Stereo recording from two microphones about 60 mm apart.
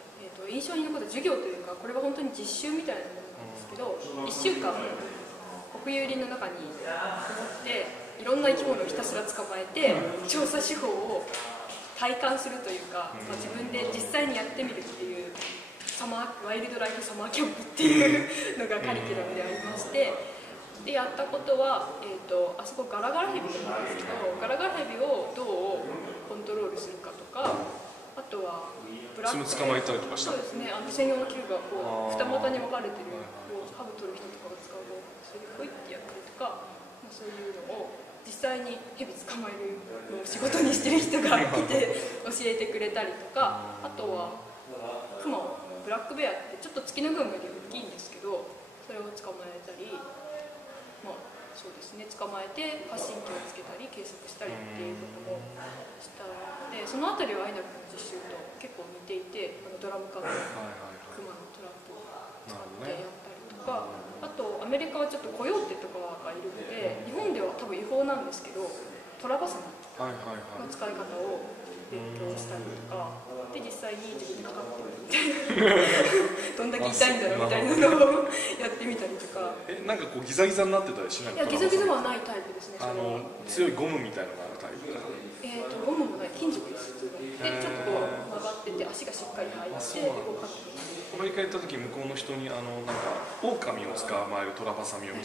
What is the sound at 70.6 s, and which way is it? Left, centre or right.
A woman's voice, left.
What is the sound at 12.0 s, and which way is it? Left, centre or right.
Speech, left.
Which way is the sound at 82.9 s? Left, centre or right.
Centre.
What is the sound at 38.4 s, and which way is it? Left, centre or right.
A woman's voice, left.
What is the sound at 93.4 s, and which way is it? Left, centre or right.
Speech, centre.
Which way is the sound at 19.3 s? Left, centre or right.
Centre.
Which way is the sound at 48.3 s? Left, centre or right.
Left.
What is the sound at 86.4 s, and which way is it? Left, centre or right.
A man's voice, centre.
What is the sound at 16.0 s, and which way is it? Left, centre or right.
Speech, left.